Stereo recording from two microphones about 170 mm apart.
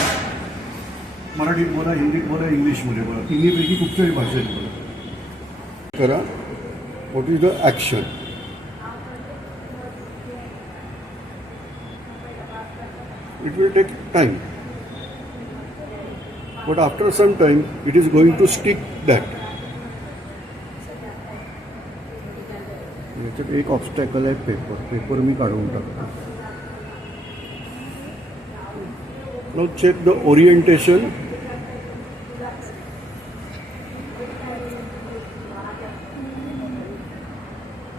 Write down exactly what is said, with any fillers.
मराठीत बोला, हिंदीत बोला, इंग्लिशमध्ये बोला, तिन्हीपैकी कुठच्याही भाषेत बोला. करा. What is the action? It will take time, but after some time it is going to stick that. याच्यात एक ऑब्स्टॅकल आहे पेपर. पेपर मी काढून टाकतो. Now check the orientation.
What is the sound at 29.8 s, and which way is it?
Speech, 35° right (ahead or behind).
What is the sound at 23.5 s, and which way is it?
Speech, 30° right (ahead or behind).